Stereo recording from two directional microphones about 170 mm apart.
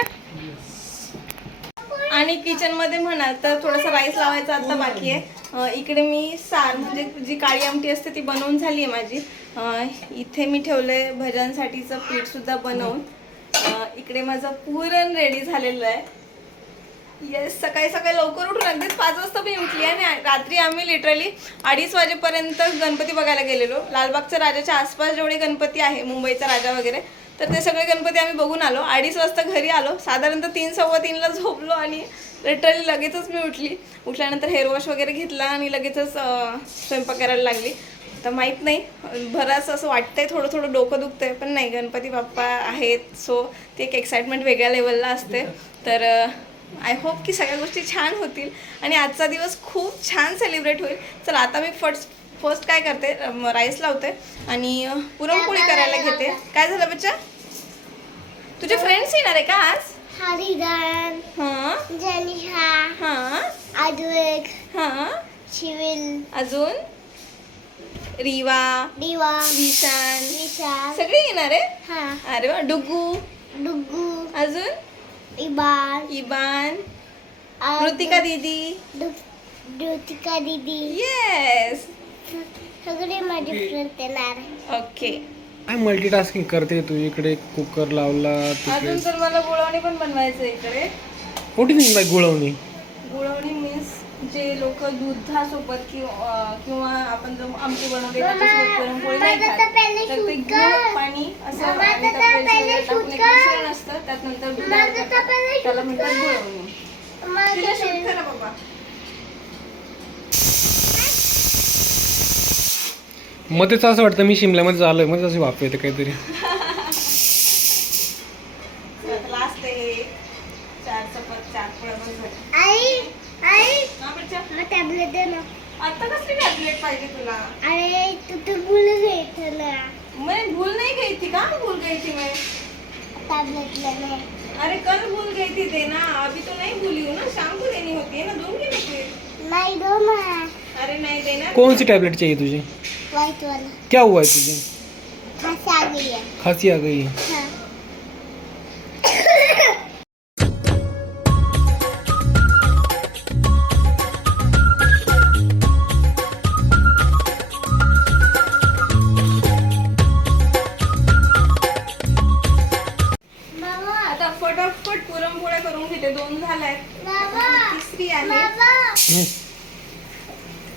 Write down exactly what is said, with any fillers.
आणि किचन मध्ये म्हणाल तर थोडंसं राईस लावायचं आता बाकी आहे. इकडे मी सार म्हणजे जी काळी आमटी असते ती बनवून झाली आहे माझी. इथे मी ठेवलंय भज्यांसाठीचं पीठ सुद्धा बनवून. इकडे माझं पुरण रेडी झालेलं आहे. येस, सकाळी सकाळी लवकर उठून अगदीच पाच वाजता मी उठली आणि रात्री आम्ही लिटरली अडीच वाजेपर्यंत गणपती बघायला गेलेलो. लालबागच्या राजाच्या आसपास जेवढे गणपती आहे, मुंबईचा राजा वगैरे, तर ते सगळे गणपती आम्ही बघून आलो. अडीच वाजता घरी आलो, साधारणतः तीन सव्वा तीनला झोपलो आणि लिटरली लगेचच मी उठली. उठल्यानंतर हेअर वॉश वगैरे घेतला आणि लगेचच स्वयंपाक करायला लागली. तर माहीत नाही, बरंच असं वाटतंय, थोडं थोडं डोकं दुखतंय, पण नाही, गणपती बाप्पा आहेत सो ते एक एक्साइटमेंट वेगळ्या लेवलला असते. तर आय होप की सगळ्या गोष्टी छान होतील आणि आजचा दिवस खूप छान सेलिब्रेट होईल. चला आता मी फर्स्ट फर्स्ट काय करते, राईस लावते आणि पुरणपोळी करायला घेते. काय झालं बच्चा, तुझे फ्रेंड्स येणार आहे का आज? हरिदान, हां, जनिशा, हां, अद्वैत, हां, शिविल, अजून रिवा, रिवा, विशान, विशान, सगळे येणार आहे. हां, अरे वा, डुगू, डुगू, अजून इबान, इबान, ऋतिका दीदी, ऋतिका दीदी, येस, सगळे माझे फ्रेंड्स येणार. ओके, काय मल्टीटास्किंग करते तू, इकडे कुकर लावला, अजून तर मला गुळवणी पण बनवायचं इकडे. कोटी नाही गुळवणी, गुळवणी मीन्स जे लोक दुधासोबत किंवा किंवा आपण जो आमटी बनवते त्याच्यासोबत पुरणपोळी नाही खात, तर ते गुळ पाणी असं मिश्रण असतं, त्यात नंतर दूध ऍड करतात, त्याला म्हणतात गुळवणी. तिला शूट करा बाबा. मग तेच असं वाटतं मी शिमल्यामध्ये झालोय, मग असं वाप येते काहीतरी. लास्ट आहे चार चपात चार पोळ्या पण आई आई मग टॅबलेट दे ना. आता कसली टॅबलेट पाहिजे तुला? अरे तू तर भूल गई ना. मैं भूल नहीं गई थी. कहाँ भूल गई थी मैं? टैबलेट लेने. अरे कल भूल गई थी देना, अभी तो नहीं भूली हूँ ना, शाम को देनी होती है ना, दूंगी ना फिर. नहीं दो ना. अरे नहीं देना. कौन सी टैबलेट चाहिए तुझे? व्हाइट वाला. क्या हुआ है तुझे? खांसी आ गई है. खांसी आ गई है. हाँ. पुरणपोळ्या करून घेते. दोन झाल्यात, तिसरी आहे.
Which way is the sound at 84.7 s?
Centre (ahead or behind).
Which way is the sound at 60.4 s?
10° right (ahead or behind).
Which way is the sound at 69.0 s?
10° right (ahead or behind).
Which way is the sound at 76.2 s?
Centre (ahead or behind).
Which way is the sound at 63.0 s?
Centre (ahead or behind).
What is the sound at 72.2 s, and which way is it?
Speech, centre (ahead or behind).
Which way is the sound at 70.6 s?
10° right (ahead or behind).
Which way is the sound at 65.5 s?
15° right (ahead or behind).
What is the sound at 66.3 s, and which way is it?
Speech, centre (ahead or behind).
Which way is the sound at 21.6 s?
Centre (ahead or behind).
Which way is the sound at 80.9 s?
5° left (ahead or behind).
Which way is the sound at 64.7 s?
Centre (ahead or behind).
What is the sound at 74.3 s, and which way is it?
Speech, centre (ahead or behind).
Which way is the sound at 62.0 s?
10° right (ahead or behind).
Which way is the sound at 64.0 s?
15° right (ahead or behind).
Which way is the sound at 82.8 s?
10° right (ahead or behind).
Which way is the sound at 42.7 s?
Centre (ahead or behind).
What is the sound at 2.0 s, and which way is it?
Speech, 5° left (ahead or behind).